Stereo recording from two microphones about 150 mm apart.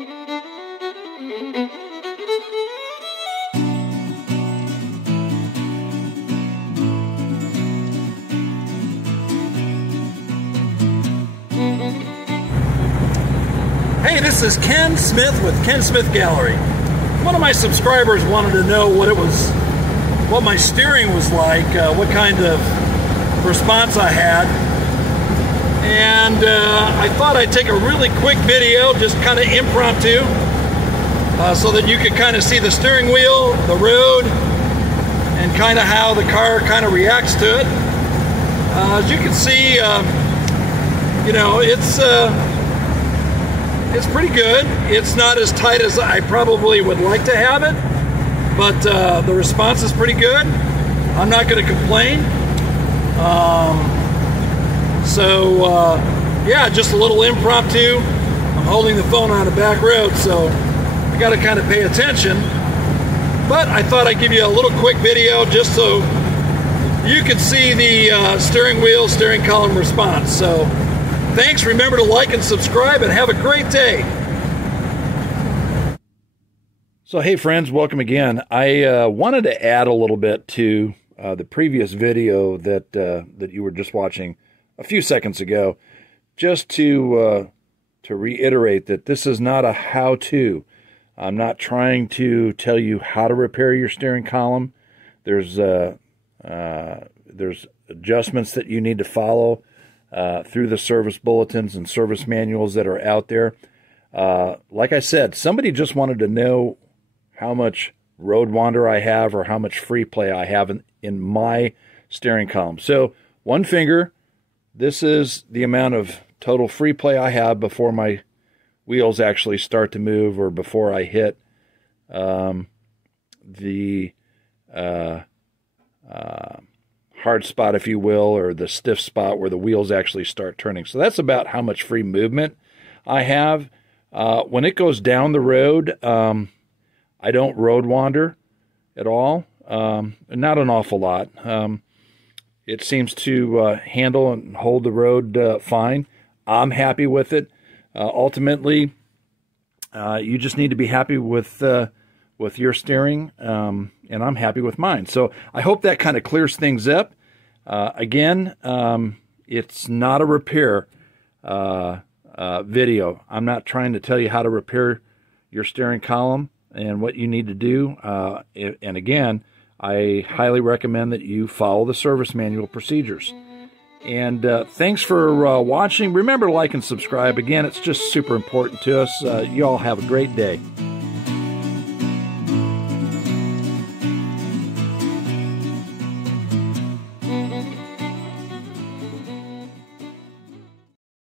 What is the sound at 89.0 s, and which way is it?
Speech, 15° right (ahead or behind).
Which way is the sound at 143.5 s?
10° right (ahead or behind).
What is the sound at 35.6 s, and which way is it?
Speech, 5° right (ahead or behind).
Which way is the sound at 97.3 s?
15° right (ahead or behind).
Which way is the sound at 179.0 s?
10° right (ahead or behind).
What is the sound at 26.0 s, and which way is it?
Speech, 10° right (ahead or behind).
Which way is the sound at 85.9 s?
65° right (ahead or behind).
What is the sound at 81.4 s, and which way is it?
Speech, 60° right (ahead or behind).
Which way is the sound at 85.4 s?
50° right (ahead or behind).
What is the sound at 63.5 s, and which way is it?
Speech, 5° right (ahead or behind).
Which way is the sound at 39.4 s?
5° right (ahead or behind).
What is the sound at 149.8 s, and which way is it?
Speech, 15° right (ahead or behind).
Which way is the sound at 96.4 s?
15° right (ahead or behind).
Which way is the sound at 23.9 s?
10° right (ahead or behind).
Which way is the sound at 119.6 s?
5° right (ahead or behind).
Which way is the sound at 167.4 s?
15° right (ahead or behind).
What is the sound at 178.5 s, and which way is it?
Speech, centre (ahead or behind).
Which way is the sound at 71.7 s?
5° right (ahead or behind).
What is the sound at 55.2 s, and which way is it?
Speech, 5° right (ahead or behind).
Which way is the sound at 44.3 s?
5° right (ahead or behind).